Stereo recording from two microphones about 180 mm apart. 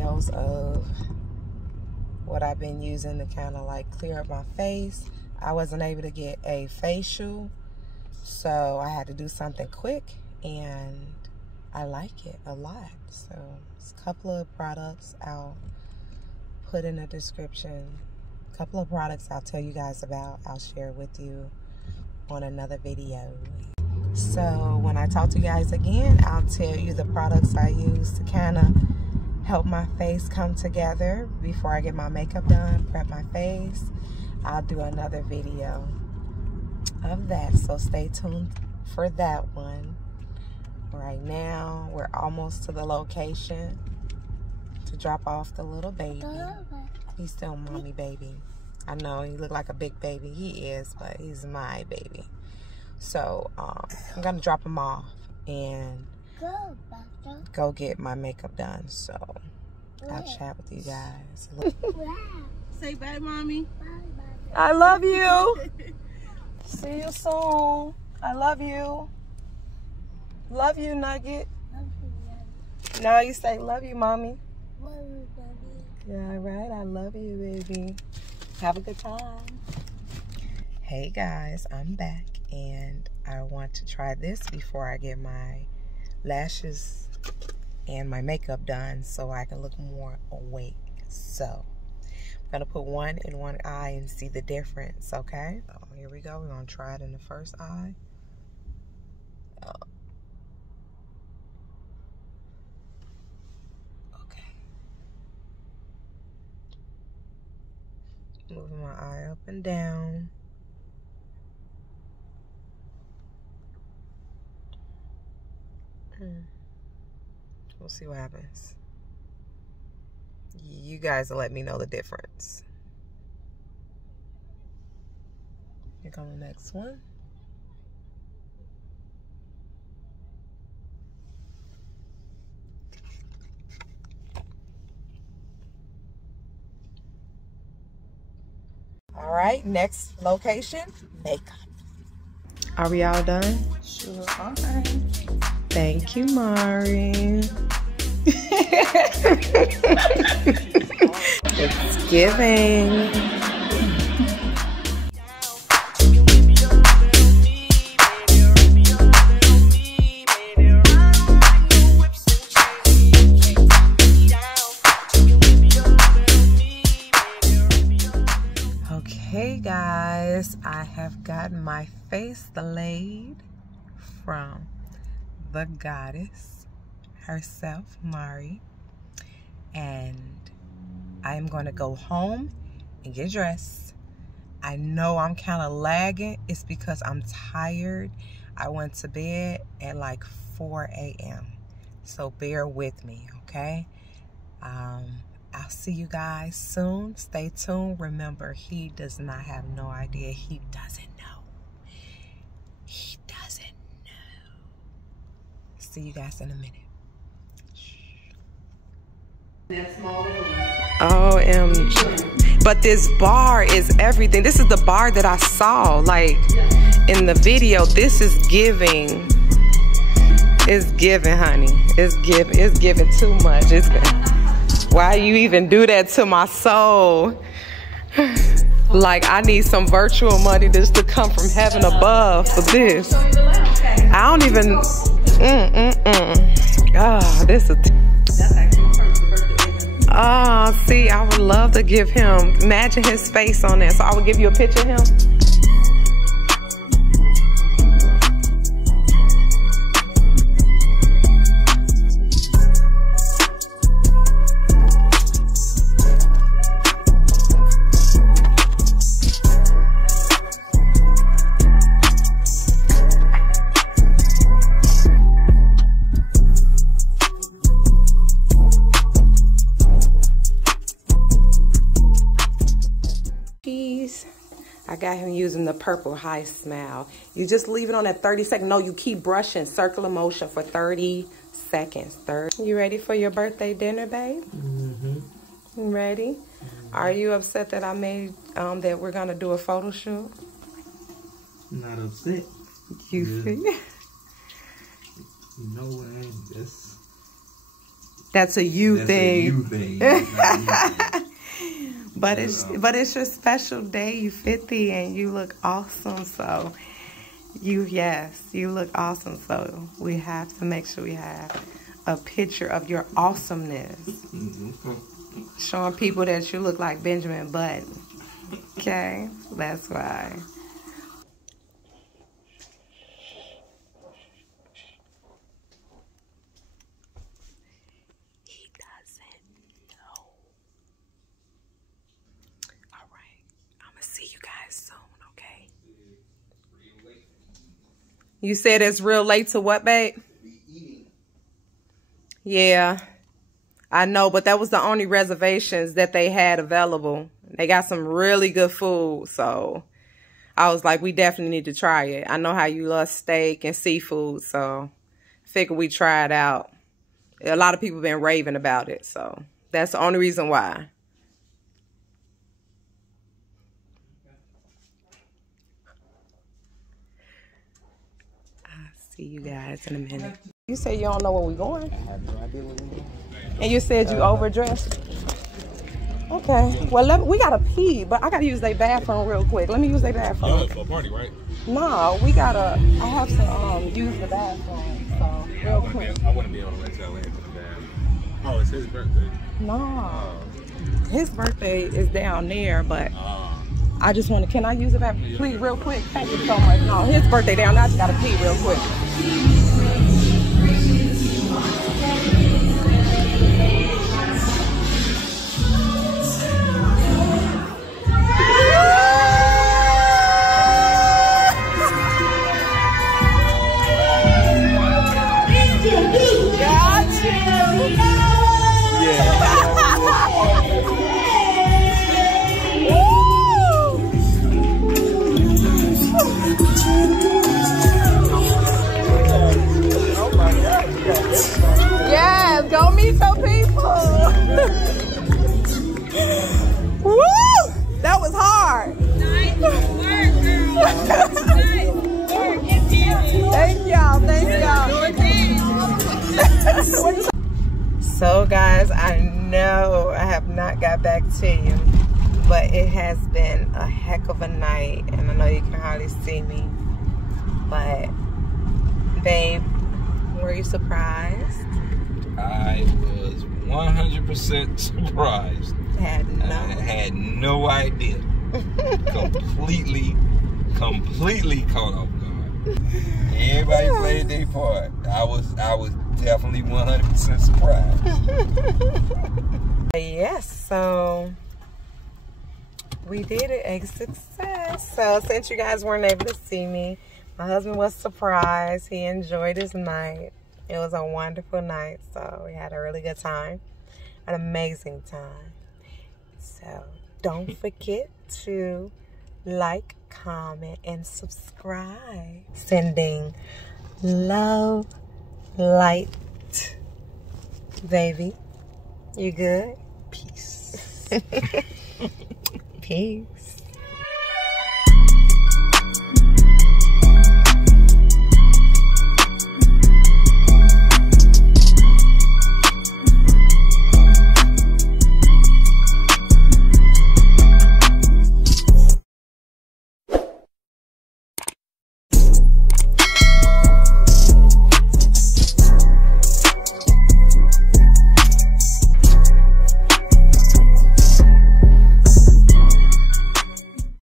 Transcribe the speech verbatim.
of what I've been using to kind of like clear up my face. I wasn't able to get a facial, so I had to do something quick, and I like it a lot. So it's a couple of products I'll put in the description. A couple of products I'll tell you guys about. I'll share with you on another video. So when I talk to you guys again, I'll tell you the products I use to kind of help my face come together before I get my makeup done, prep my face. I'll do another video of that, so stay tuned for that one. Right now, we're almost to the location to drop off the little baby. He's still mommy baby. I know he look like a big baby. He is, but he's my baby. So um, I'm gonna drop him off and go get my makeup done. So I'll chat with you guys. Say bye, mommy. Bye, bye. I love you. See you soon. I love you. Love you, Nugget. Love you, no, you say love you, mommy. Love you, baby. Yeah, right. I love you, baby. Have a good time. Hey guys, I'm back, and I want to try this before I get my lashes and my makeup done so I can look more awake. So I'm gonna put one in one eye and see the difference, okay? So here we go. We're gonna try it in the first eye. Oh. Okay. Moving my eye up and down. We'll see what happens. You guys will let me know the difference. Here comes the next one. All right, next location, makeup. Are we all done? Sure. All right. Thank you, Mari. It's giving. Okay, guys, I have gotten my face laid from the goddess herself, Mari, and I am going to go home and get dressed. I know I'm kind of lagging. It's because I'm tired. I went to bed at like four A M so bear with me, okay? Um, I'll see you guys soon. Stay tuned. Remember, he does not have no idea. He doesn't know. He doesn't. See you guys in a minute. O M G. But this bar is everything. This is the bar that I saw, like, in the video. This is giving. It's giving, honey. It's giving. It's giving too much. It's why you even do that to my soul? Like, I need some virtual money just to come from heaven above for this. I don't even... Mm, mm, mm. Oh, this is... Oh, see, I would love to give him... Imagine his face on there. So I would give you a picture of him. I got him using the purple high smile. You just leave it on at thirty seconds. No, you keep brushing circular motion for thirty seconds. thirty. You ready for your birthday dinner, babe? Mm-hmm. Ready? Mm-hmm. Are you upset that I made, um, that we're gonna do a photo shoot? Not upset. You feel? You know what? That's that's a you that's thing. A you thing. But yeah. it's but it's your special day. You fifty and you look awesome. So you yes, you look awesome. So we have to make sure we have a picture of your awesomeness, showing people that you look like Benjamin Button. Okay, that's why. He doesn't know. All right, I'm gonna see you guys soon, okay? You said it's real late to what, babe? Yeah, I know, but that was the only reservations that they had available. They got some really good food, so I was like, we definitely need to try it. I know how you love steak and seafood, so I figured we try it out. A lot of people been raving about it, so that's the only reason why. I'll see you guys in a minute. You say you don't know where we're going? I have no idea where we're going. And you said you uh, overdressed? Okay. Well, let me, we got to pee, but I got to use their bathroom real quick. Let me use their bathroom. You're for a party, right? No, we got to, I have to um, use the bathroom, so real I quick. Be, I wouldn't be able to let y'all in to the bathroom. Oh, it's his birthday? No. Uh, his birthday is down there, but uh, I just want to, can I use the bathroom? Please, real quick. Thank you so much. No, his birthday down there. I just got to pee real quick. Go meet some people. Woo! That was hard. Nice work, girl. Nice work. Thank y'all. Thank y'all. So, guys, I know I have not got back to you, but it has been a heck of a night, and I know you can hardly see me, but, babe, were you surprised? I was one hundred percent surprised. Had no. I had no idea. completely, completely caught off guard. Everybody yeah. played their part. I was, I was definitely one hundred percent surprised. Yes, so we did it, a success. So since you guys weren't able to see me, my husband was surprised. He enjoyed his night. It was a wonderful night, so we had a really good time, an amazing time. So don't forget to like, comment, and subscribe. Sending love, light, baby. You good? Peace. Peace.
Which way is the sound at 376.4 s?
20° left (ahead or behind).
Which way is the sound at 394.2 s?
40° left (ahead or behind).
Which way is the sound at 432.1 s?
5° right (ahead or behind).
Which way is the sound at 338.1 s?
10° left (ahead or behind).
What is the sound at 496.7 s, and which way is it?
A woman's voice, 5° left (ahead or behind).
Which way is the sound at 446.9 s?
10° left (ahead or behind).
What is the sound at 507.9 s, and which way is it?
A woman's voice, 5° left (ahead or behind).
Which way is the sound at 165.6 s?
Centre (ahead or behind).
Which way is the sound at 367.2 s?
10° left (ahead or behind).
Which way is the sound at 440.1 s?
60° left (ahead or behind).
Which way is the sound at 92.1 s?
Centre (ahead or behind).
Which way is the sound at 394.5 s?
20° left (ahead or behind).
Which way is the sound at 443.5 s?
5° right (ahead or behind).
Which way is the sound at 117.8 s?
5° left (ahead or behind).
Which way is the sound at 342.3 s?
10° left (ahead or behind).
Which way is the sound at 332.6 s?
Centre (ahead or behind).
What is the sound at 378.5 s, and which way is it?
Speech, centre (ahead or behind).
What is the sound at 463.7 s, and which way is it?
Speech, centre (ahead or behind).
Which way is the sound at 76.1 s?
5° right (ahead or behind).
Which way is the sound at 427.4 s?
Centre (ahead or behind).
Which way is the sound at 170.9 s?
Centre (ahead or behind).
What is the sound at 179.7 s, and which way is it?
Speech, 5° right (ahead or behind).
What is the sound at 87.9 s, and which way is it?
Speech, 5° right (ahead or behind).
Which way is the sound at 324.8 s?
Centre (ahead or behind).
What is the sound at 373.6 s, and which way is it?
Speech, 5° left (ahead or behind).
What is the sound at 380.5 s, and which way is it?
Speech, 30° left (ahead or behind).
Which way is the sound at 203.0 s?
Centre (ahead or behind).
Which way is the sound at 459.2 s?
10° left (ahead or behind).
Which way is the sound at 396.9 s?
30° left (ahead or behind).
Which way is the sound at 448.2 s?
5° left (ahead or behind).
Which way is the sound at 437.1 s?
5° right (ahead or behind).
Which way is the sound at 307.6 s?
10° left (ahead or behind).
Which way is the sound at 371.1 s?
25° left (ahead or behind).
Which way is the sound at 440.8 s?
5° left (ahead or behind).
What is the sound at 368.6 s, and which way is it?
Speech, 5° left (ahead or behind).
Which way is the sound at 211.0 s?
Centre (ahead or behind).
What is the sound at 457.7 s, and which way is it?
Speech, 5° left (ahead or behind).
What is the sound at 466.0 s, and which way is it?
Vehicle, 35° left (ahead or behind).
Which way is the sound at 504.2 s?
10° left (ahead or behind).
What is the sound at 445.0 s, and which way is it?
Music, 70° left (ahead or behind).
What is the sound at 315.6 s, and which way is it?
Speech, 10° left (ahead or behind).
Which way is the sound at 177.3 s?
Centre (ahead or behind).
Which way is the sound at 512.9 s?
10° left (ahead or behind).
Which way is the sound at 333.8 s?
5° left (ahead or behind).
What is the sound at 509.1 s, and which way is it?
Speech, 25° left (ahead or behind).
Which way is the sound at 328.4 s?
Centre (ahead or behind).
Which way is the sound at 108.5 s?
5° right (ahead or behind).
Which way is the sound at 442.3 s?
35° left (ahead or behind).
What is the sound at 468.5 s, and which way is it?
Vehicle, 35° left (ahead or behind).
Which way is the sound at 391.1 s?
10° right (ahead or behind).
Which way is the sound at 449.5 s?
Centre (ahead or behind).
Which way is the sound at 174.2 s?
Centre (ahead or behind).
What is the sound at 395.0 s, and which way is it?
Speech, 5° left (ahead or behind).